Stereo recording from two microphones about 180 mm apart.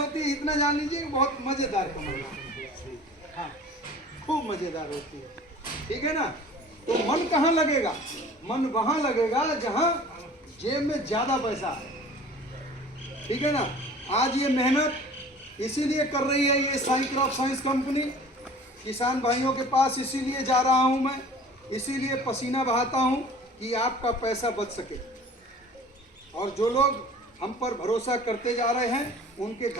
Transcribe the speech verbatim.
होती है इतना जान लीजिए कि बहुत मजेदार कमर होती है, हाँ खूब मजेदार होती है, ठीक है ना। तो मन कहाँ लगेगा? मन वहाँ लगेगा जहाँ जेब में ज्यादा पैसा है, ठीक है ना। आज ये मेहनत इसीलिए कर रही है ये साइक्राफ्ट साइंस कंपनी, किसान भाइयों के पास इसीलिए जा रहा हूँ मैं, इसीलिए पसीना बहाता हूँ कि आपका पैसा बच सके। और जो लोग हम पर भरोसा करते जा रहे हैं उनके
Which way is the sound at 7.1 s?
35° left (ahead or behind).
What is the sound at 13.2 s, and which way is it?
A man's voice, 35° left (ahead or behind).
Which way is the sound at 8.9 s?
35° left (ahead or behind).